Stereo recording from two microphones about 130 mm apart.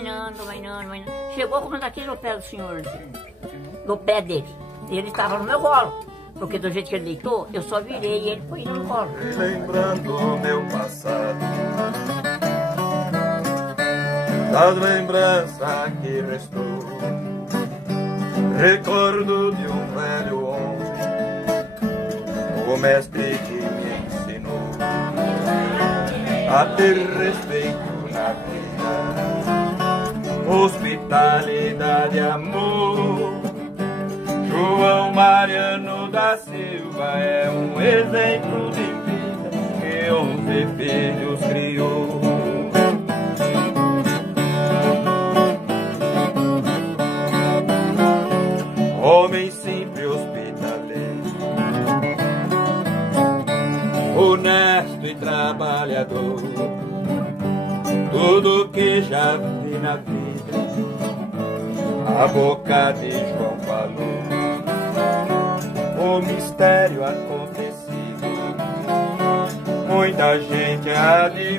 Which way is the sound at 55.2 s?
45° right (ahead or behind).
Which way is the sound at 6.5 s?
10° right (ahead or behind).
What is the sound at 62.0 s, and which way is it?
Music, 35° right (ahead or behind).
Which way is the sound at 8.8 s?
25° right (ahead or behind).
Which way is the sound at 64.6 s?
25° right (ahead or behind).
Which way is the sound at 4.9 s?
15° right (ahead or behind).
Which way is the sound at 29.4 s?
20° right (ahead or behind).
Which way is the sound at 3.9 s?
15° right (ahead or behind).